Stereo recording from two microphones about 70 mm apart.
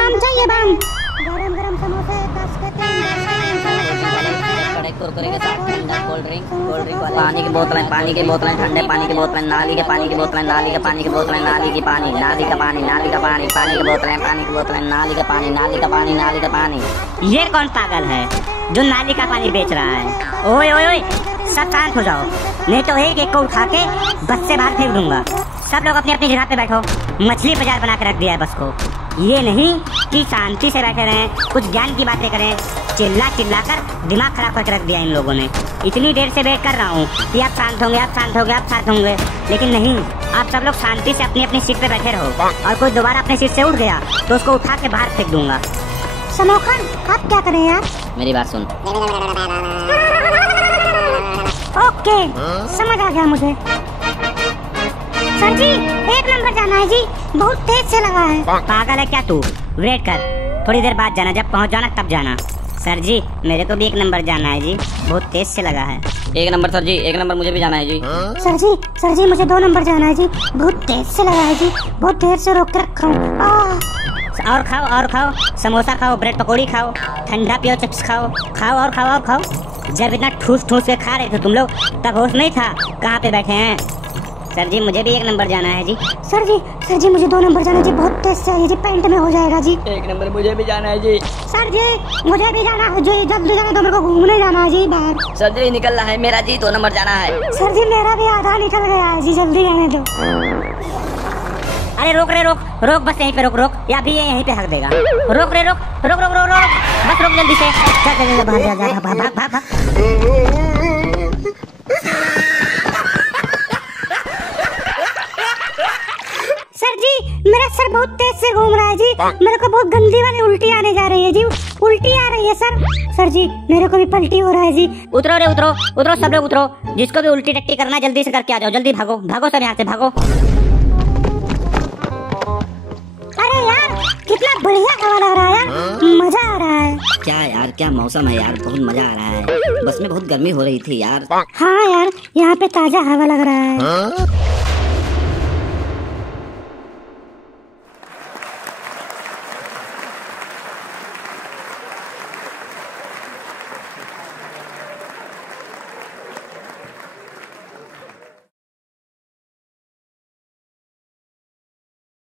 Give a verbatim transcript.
बम चाहिए बम। गरम गरम समोसे दस के तीन, कुरकुरे के साथ ठंडा कोल्ड ड्रिंक, कोल्ड ड्रिंक वाले पानी की बोतलें, पानी की बोतलें, ठंडे पानी की बोतलें, नाली के पानी की बोतलें, नाली के पानी की बोतलें, नाली की पानी, नाली का पानी, नाली का पानी, पानी की बोतलें, पानी की बोतलें, नाली का पानी, नाली का पानी, नाली का पानी। ये कौन पागल है जो नाली का पानी बेच रहा है? ओए ओए ओए, सब शांत हो जाओ, नहीं तो एक एक को उठा के बस से बाहर फेंक दूंगा। सब लोग अपनी अपनी जगह पे बैठो। मछली बाजार बना के रख दिया है बस को। ये नहीं कि शांति से बैठे रहें, कुछ ज्ञान की बातें करें। चिल्ला चिल्ला कर दिमाग खराब करके रख दिया इन लोगों ने। इतनी देर से वेट कर रहा हूँ कि आप शांत होंगे, आप शांत होंगे, आप शांत होंगे, लेकिन नहीं, आप सब लोग शांति से अपनी अपनी सीट पे बैठे रहो। और कोई दोबारा अपनी सीट से उठ गया तो उसको उठा के बाहर फेंक दूंगा। समोखन, आप क्या करें यार? मेरी बात सुन। ओके, समझ आ गया मुझे। सर जी, एक नंबर जाना है जी, बहुत तेज से लगा है। पागल है क्या तू? वेट कर, थोड़ी देर बाद जाना, जब पहुंच जाना तब जाना। सर जी, मेरे को भी एक नंबर जाना है जी, बहुत तेज से लगा है। एक नंबर सर जी, एक नंबर मुझे भी जाना है जी। सर जी, सर जी मुझे दो नंबर जाना है जी, बहुत तेज से लगा है जी, बहुत देर से रोक के रखा हूँ। और खाओ और खाओ, समोसा खाओ, ब्रेड पकौड़ी खाओ, ठंडा पियो, चिप्स खाओ, खाओ और खाओ और खाओ। जब इतना ठूस ठूस के खा रहे थे तुम लोग तब होश नहीं था, कहाँ पे बैठे हैं? सर जी, मुझे भी एक नंबर जाना है जी। सर जी, सर जी मुझे दो नंबर जाना है जी, बहुत तेज से है जी, पैंट में हो जाएगा जी। एक नंबर मुझे भी जाना है जी। सर जी, मुझे भी जाना है जी, जल्दी जाना तो मेरे को घूमने जाना है जी बाहर। सर जी, निकल रहा है मेरा जी, दो नंबर जाना है। सर जी, मेरा भी आधा निकल गया है जी, जल्दी जाने दो। अरे रोक रे रोक, रोक बस यहीं पे रोक, रोक, या भी ये यहीं पे हक देगा। रोक रे रोक, रोक रोक रोक रोक, बस रोक जल्दी से, चल चल चल, भाग जा, भाग भाग भाग भाग। सर जी, मेरा सर बहुत तेज से घूम रहा है जी, मेरे को बहुत गंदी वाली उल्टी आने जा रही है जी, उल्टी आ रही है सर। सर जी, मेरे को भी पलटी हो रहा है जी। उतरो रे उतरो, उतरो सब लोग उतरो, जिसको भी उल्टी टट्टी करना जल्दी से करके आ जाओ, जल्दी भागो, भागो सब यहाँ से भागो। अरे यार, कितना बढ़िया हवा लग रहा है यार, मजा आ रहा है। क्या यार, क्या मौसम है यार, बहुत मजा आ रहा है। बस में बहुत गर्मी हो रही थी यार। हाँ यार, यहाँ पे ताजा हवा लग रहा है। हाँ?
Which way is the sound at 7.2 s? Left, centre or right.
Left.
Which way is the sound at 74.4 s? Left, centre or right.
Left.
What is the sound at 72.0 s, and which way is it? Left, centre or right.
A woman's voice, left.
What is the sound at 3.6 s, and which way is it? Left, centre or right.
Vehicle, centre.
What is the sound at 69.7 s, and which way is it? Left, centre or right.
A woman's voice, left.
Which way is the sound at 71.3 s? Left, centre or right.
Centre.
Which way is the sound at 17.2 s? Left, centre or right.
Centre.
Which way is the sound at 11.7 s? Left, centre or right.
Left.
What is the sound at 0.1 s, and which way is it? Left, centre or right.
Wind chime, left.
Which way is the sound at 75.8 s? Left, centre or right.
Left.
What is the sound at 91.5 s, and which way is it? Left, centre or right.
A woman's voice, left.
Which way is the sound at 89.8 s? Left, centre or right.
Centre.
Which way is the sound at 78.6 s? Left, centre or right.
Left.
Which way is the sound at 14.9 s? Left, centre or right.
Left.